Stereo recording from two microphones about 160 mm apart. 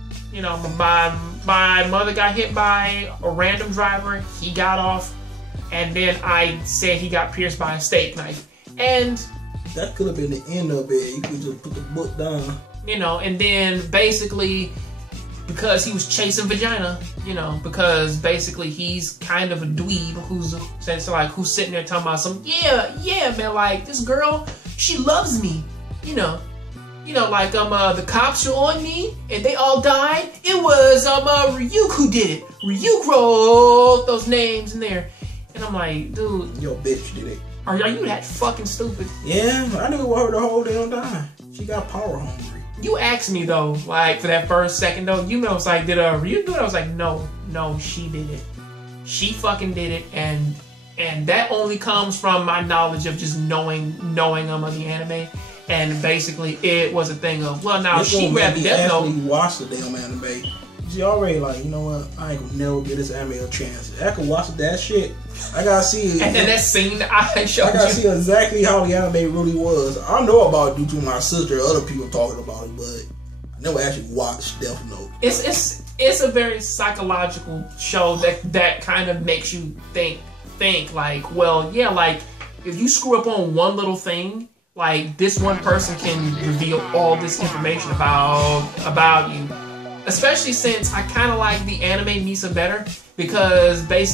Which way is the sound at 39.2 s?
20° left (ahead or behind).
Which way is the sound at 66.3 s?
10° right (ahead or behind).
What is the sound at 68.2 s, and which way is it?
Speech, 20° left (ahead or behind).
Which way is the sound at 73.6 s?
25° left (ahead or behind).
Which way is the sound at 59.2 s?
25° left (ahead or behind).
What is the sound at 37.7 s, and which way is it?
Speech, 10° right (ahead or behind).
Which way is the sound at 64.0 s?
20° left (ahead or behind).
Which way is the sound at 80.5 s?
10° right (ahead or behind).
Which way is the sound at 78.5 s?
15° right (ahead or behind).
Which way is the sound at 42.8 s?
10° right (ahead or behind).